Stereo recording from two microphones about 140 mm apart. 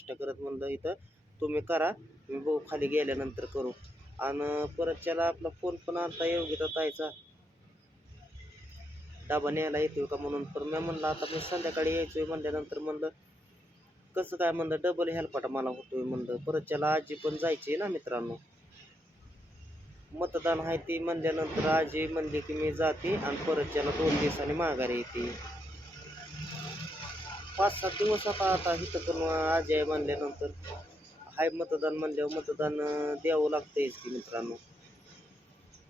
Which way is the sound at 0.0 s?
15° right (ahead or behind).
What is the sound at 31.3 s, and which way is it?
A man's voice, 15° right (ahead or behind).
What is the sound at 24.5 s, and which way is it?
A man's voice, 15° right (ahead or behind).